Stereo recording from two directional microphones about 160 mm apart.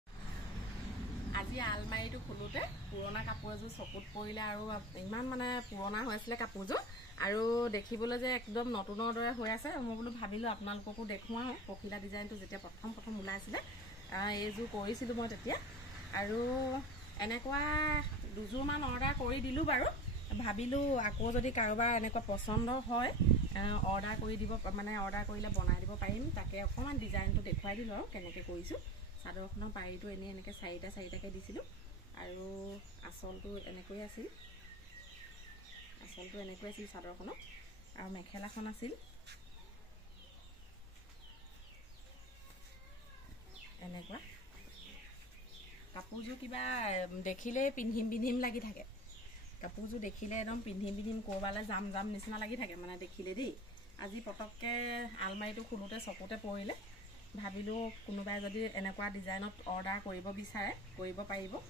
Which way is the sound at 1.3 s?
25° left (ahead or behind).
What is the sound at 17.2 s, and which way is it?
Speech, 25° left (ahead or behind).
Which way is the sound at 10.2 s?
35° left (ahead or behind).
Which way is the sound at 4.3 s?
30° left (ahead or behind).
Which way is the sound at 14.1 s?
25° left (ahead or behind).